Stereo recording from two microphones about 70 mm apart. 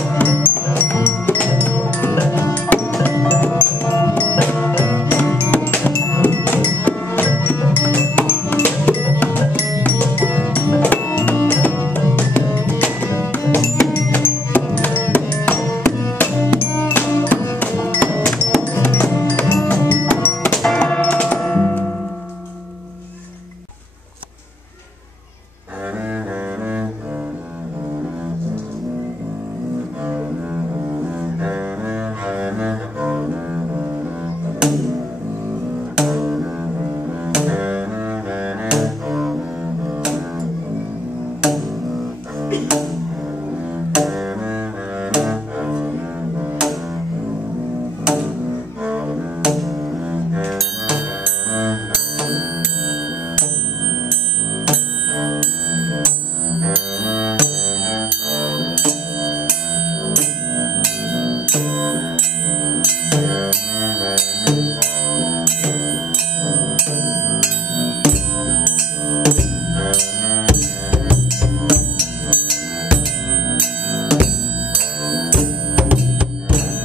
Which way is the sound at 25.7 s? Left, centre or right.
Right.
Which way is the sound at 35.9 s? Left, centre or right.
Centre.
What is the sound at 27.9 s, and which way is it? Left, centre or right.
Music, centre.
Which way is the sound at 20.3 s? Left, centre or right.
Centre.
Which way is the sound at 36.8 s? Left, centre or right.
Right.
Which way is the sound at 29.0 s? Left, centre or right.
Right.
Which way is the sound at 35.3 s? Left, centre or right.
Right.